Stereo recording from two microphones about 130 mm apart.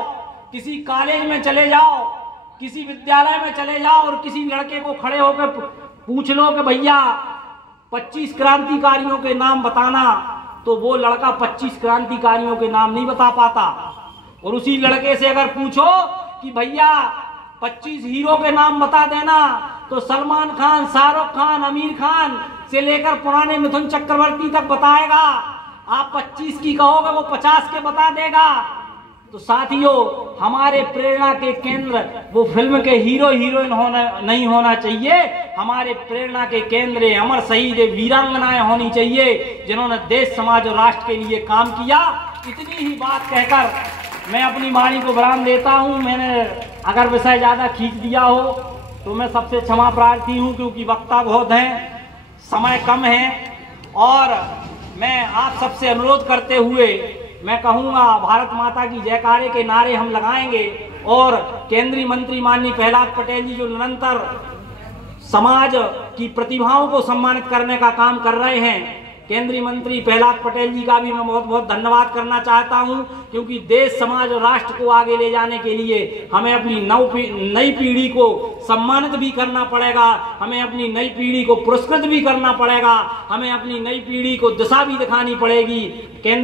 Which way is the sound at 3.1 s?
25° right (ahead or behind).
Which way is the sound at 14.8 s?
25° right (ahead or behind).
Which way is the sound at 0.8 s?
25° right (ahead or behind).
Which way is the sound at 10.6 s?
15° right (ahead or behind).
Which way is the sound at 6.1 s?
25° right (ahead or behind).